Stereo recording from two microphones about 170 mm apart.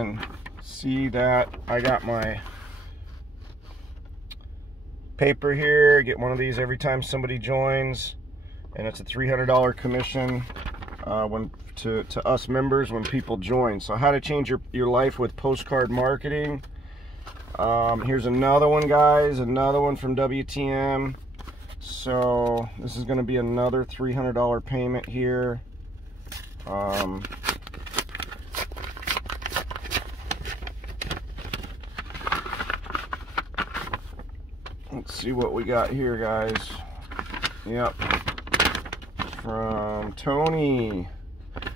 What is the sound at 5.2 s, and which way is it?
Speech, 15° right (ahead or behind).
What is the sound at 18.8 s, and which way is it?
Speech, 15° right (ahead or behind).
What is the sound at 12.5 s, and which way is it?
Speech, 10° right (ahead or behind).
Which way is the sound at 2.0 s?
10° right (ahead or behind).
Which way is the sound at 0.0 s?
5° right (ahead or behind).